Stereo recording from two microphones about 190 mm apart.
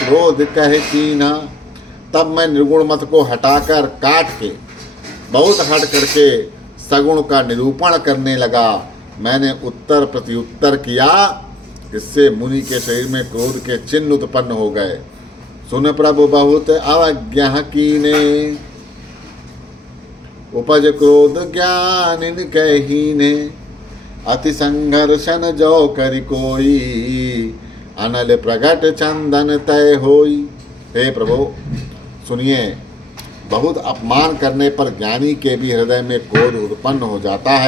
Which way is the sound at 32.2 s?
25° right (ahead or behind).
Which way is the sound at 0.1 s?
25° right (ahead or behind).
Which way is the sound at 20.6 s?
25° right (ahead or behind).